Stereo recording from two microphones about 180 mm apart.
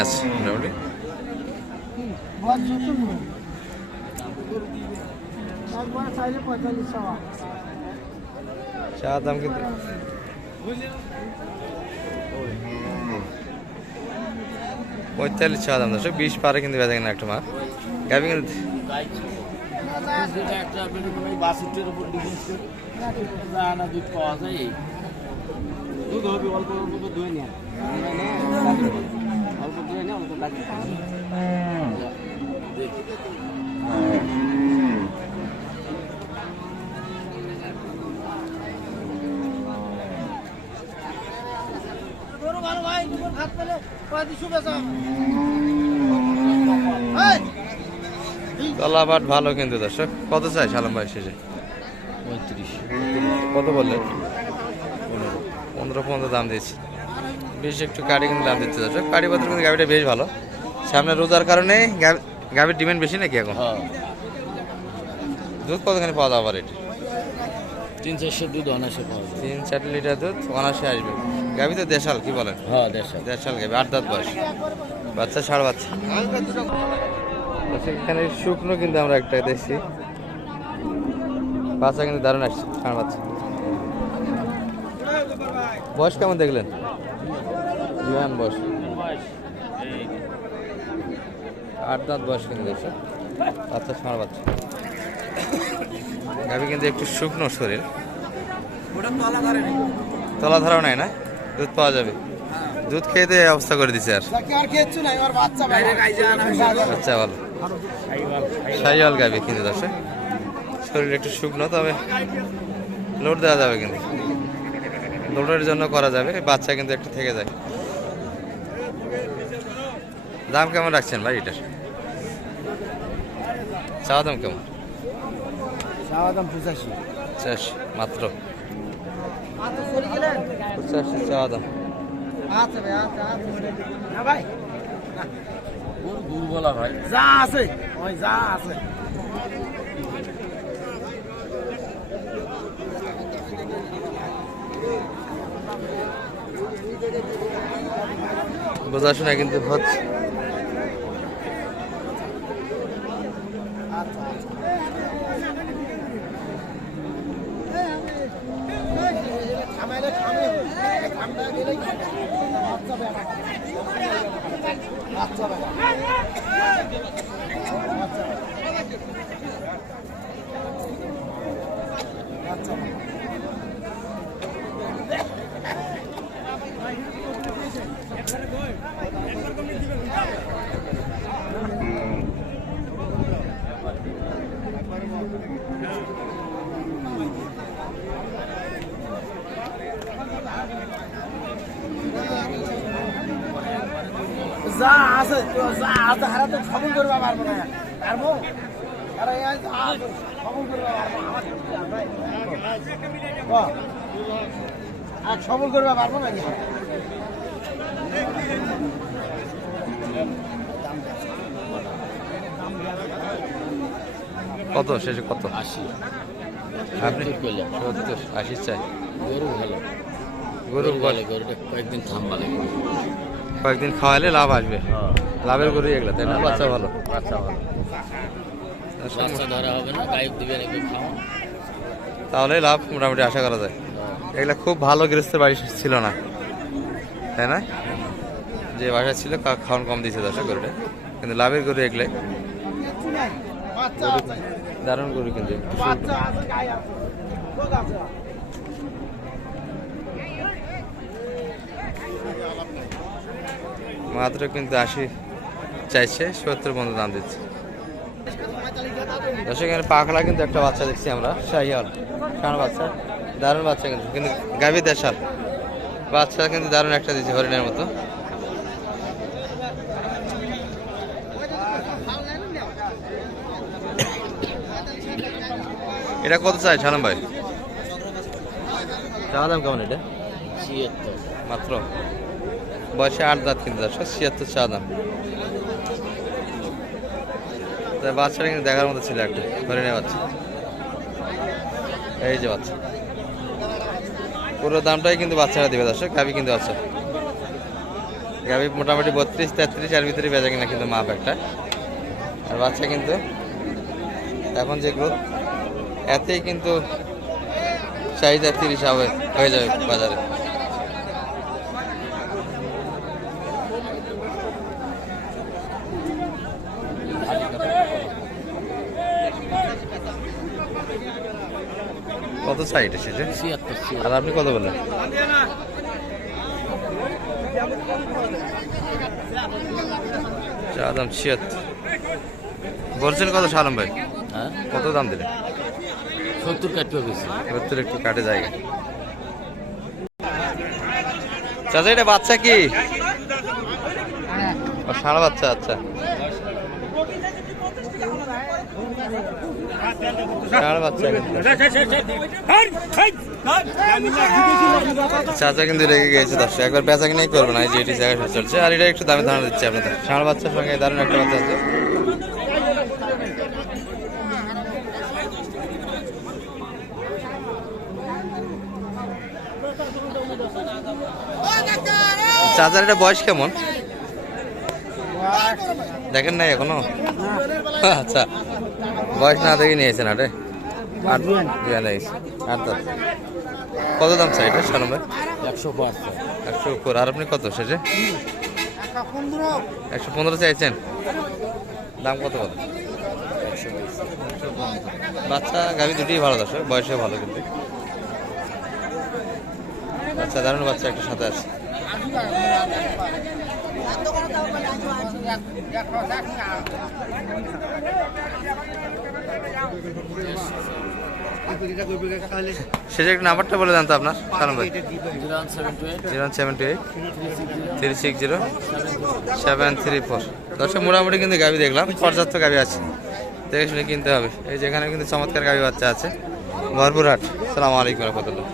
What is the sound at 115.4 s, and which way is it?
A man's voice, 5° left (ahead or behind).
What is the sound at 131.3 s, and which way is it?
A man's voice, 5° right (ahead or behind).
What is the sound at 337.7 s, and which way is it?
A man's voice, 15° left (ahead or behind).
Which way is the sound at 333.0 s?
5° left (ahead or behind).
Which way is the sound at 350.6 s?
5° left (ahead or behind).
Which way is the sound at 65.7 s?
5° left (ahead or behind).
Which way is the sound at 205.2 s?
20° left (ahead or behind).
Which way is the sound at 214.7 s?
5° left (ahead or behind).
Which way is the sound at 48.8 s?
5° left (ahead or behind).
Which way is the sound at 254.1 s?
5° left (ahead or behind).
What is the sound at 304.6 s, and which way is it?
Speech, 20° left (ahead or behind).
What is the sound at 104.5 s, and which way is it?
Speech, 60° left (ahead or behind).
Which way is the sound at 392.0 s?
5° left (ahead or behind).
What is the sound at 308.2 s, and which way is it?
A man's voice, centre (ahead or behind).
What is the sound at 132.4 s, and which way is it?
Speech, 70° right (ahead or behind).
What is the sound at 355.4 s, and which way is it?
A man's voice, 10° left (ahead or behind).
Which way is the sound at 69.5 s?
Centre (ahead or behind).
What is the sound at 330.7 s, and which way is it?
Speech, centre (ahead or behind).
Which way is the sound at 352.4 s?
70° left (ahead or behind).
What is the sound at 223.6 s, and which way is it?
A man's voice, 5° left (ahead or behind).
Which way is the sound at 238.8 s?
5° left (ahead or behind).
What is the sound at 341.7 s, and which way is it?
A man's voice, 5° left (ahead or behind).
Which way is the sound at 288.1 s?
Centre (ahead or behind).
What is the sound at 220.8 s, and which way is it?
Speech, 65° left (ahead or behind).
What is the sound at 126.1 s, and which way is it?
Speech, 65° left (ahead or behind).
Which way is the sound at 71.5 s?
Centre (ahead or behind).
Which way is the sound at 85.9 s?
30° left (ahead or behind).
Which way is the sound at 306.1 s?
Centre (ahead or behind).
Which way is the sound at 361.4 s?
75° right (ahead or behind).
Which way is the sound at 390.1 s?
5° left (ahead or behind).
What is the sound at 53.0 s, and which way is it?
Cattle, 70° right (ahead or behind).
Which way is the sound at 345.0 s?
15° left (ahead or behind).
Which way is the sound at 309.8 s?
5° left (ahead or behind).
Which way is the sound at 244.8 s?
10° left (ahead or behind).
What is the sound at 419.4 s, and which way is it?
A man's voice, centre (ahead or behind).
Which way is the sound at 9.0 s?
Centre (ahead or behind).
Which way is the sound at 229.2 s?
65° left (ahead or behind).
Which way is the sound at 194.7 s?
10° left (ahead or behind).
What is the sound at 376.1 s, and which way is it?
Speech, 10° left (ahead or behind).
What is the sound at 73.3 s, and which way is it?
Speech, 5° left (ahead or behind).